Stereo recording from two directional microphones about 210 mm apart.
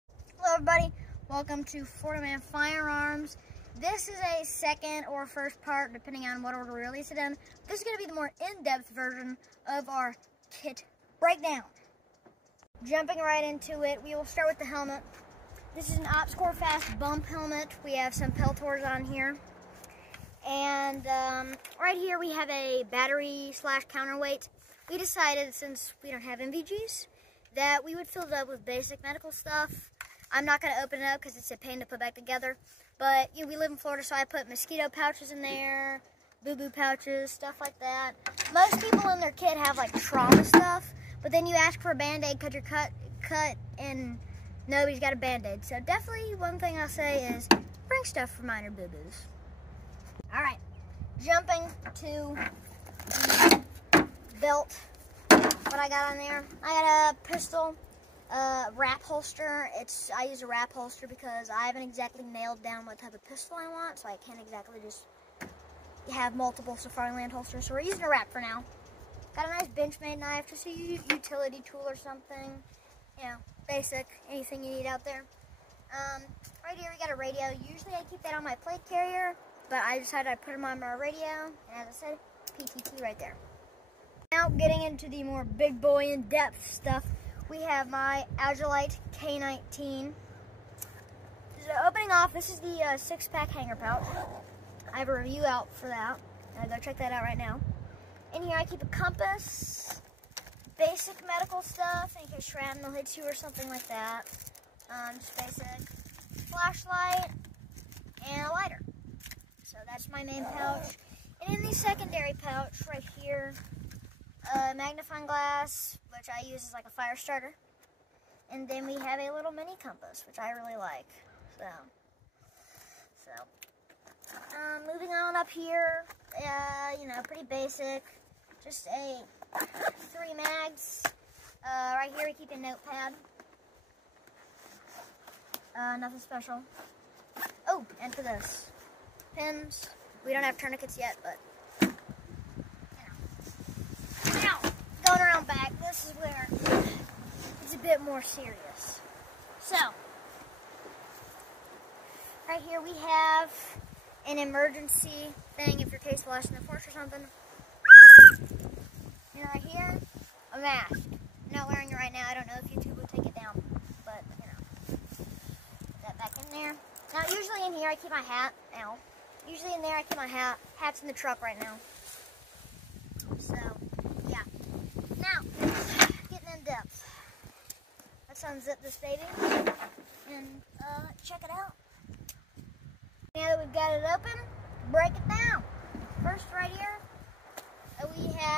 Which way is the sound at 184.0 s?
5° right (ahead or behind).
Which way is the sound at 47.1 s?
Centre (ahead or behind).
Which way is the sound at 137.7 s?
5° right (ahead or behind).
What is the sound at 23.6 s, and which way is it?
Speech, 5° right (ahead or behind).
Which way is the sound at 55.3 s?
15° right (ahead or behind).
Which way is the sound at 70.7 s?
5° left (ahead or behind).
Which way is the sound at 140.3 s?
Centre (ahead or behind).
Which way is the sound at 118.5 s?
5° right (ahead or behind).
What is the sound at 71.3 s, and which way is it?
A child's voice, 5° left (ahead or behind).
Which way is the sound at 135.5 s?
15° right (ahead or behind).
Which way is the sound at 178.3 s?
Centre (ahead or behind).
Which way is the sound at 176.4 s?
5° left (ahead or behind).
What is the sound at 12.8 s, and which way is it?
Speech, 5° left (ahead or behind).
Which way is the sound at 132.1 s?
10° right (ahead or behind).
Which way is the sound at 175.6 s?
15° right (ahead or behind).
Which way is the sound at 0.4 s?
Centre (ahead or behind).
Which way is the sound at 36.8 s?
10° right (ahead or behind).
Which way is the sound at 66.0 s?
10° left (ahead or behind).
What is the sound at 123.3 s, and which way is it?
Speech, 10° right (ahead or behind).